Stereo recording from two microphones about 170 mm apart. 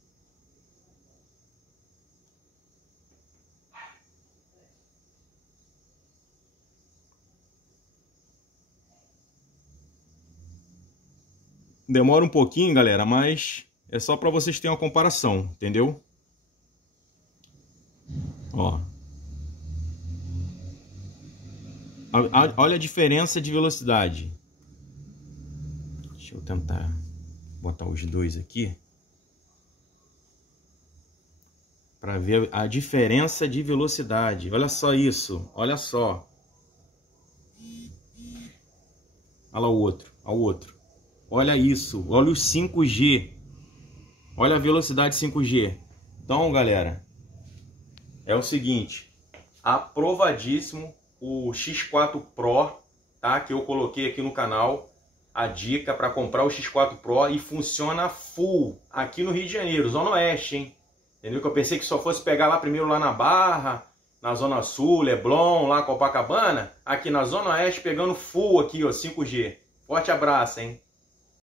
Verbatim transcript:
Demora um pouquinho, galera, mas é só para vocês terem uma comparação, entendeu? Ó. Olha a diferença de velocidade. Deixa eu tentar botar os dois aqui para ver a diferença de velocidade. Olha só isso, olha só. Olha lá o outro, olha o outro. Olha isso, olha o cinco G. Olha a velocidade cinco G. Então, galera, é o seguinte, aprovadíssimo o X quatro Pro, tá? Que eu coloquei aqui no canal a dica para comprar o X quatro Pro e funciona full aqui no Rio de Janeiro, Zona Oeste, hein? Entendeu? Que eu pensei que só fosse pegar lá primeiro lá na Barra, na Zona Sul, Leblon, lá Copacabana, aqui na Zona Oeste pegando full aqui, ó, cinco G. Forte abraço, hein?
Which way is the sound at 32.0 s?
45° left (ahead or behind).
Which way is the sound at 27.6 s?
60° left (ahead or behind).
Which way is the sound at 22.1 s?
45° left (ahead or behind).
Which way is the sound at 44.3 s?
35° left (ahead or behind).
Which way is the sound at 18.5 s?
45° left (ahead or behind).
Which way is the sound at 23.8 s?
45° left (ahead or behind).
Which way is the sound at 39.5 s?
30° left (ahead or behind).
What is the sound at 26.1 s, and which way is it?
Speech, 40° left (ahead or behind).